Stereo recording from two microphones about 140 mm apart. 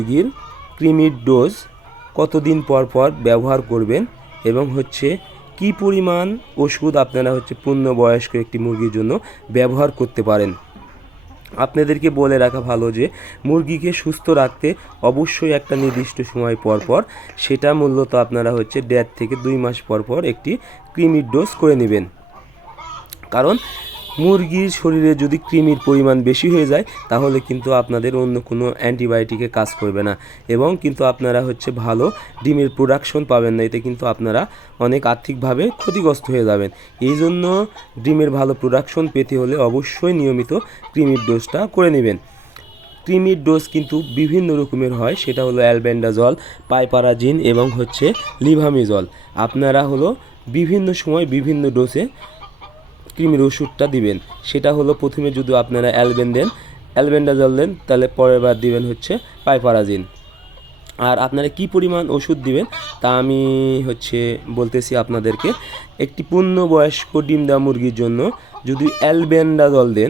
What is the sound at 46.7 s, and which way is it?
Speech, 50° right (ahead or behind).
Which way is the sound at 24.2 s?
15° right (ahead or behind).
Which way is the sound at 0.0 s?
25° right (ahead or behind).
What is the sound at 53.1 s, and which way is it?
Speech, 30° right (ahead or behind).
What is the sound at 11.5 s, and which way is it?
Speech, 20° right (ahead or behind).